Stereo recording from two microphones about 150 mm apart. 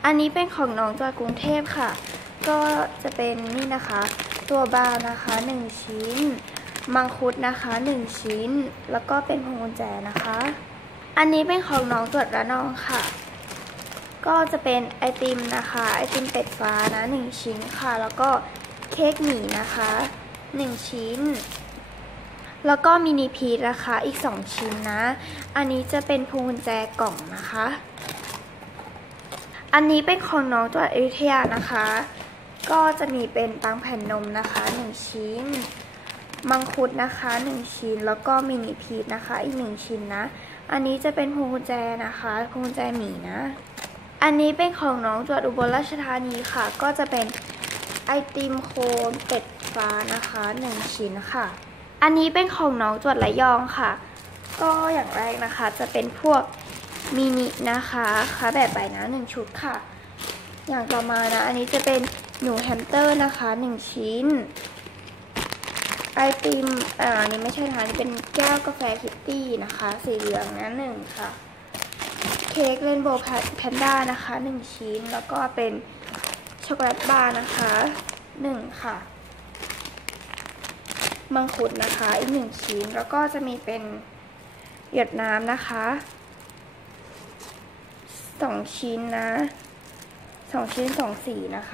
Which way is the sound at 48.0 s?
25° right (ahead or behind).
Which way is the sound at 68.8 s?
30° right (ahead or behind).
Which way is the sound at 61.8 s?
15° right (ahead or behind).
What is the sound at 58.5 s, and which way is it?
Speech, 20° left (ahead or behind).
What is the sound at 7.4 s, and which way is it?
A woman's voice, 10° left (ahead or behind).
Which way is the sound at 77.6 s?
50° right (ahead or behind).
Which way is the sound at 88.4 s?
5° right (ahead or behind).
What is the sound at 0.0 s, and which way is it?
A woman's voice, centre (ahead or behind).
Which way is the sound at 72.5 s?
30° right (ahead or behind).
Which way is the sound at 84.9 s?
10° right (ahead or behind).